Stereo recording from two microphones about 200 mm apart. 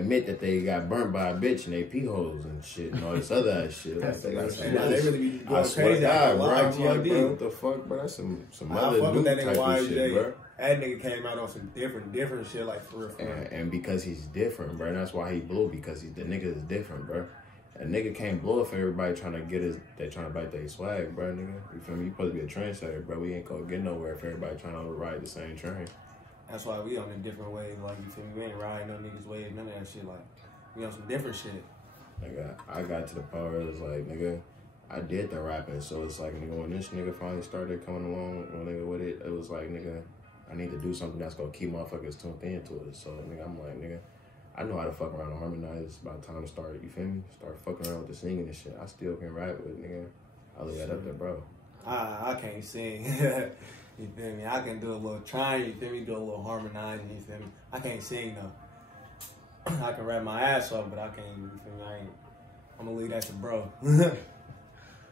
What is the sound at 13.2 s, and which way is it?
Speech, centre (ahead or behind).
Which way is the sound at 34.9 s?
Centre (ahead or behind).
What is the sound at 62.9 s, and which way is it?
Speech, 15° right (ahead or behind).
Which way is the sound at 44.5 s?
Centre (ahead or behind).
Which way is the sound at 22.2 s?
Centre (ahead or behind).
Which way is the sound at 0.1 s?
Centre (ahead or behind).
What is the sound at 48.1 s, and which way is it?
Speech, centre (ahead or behind).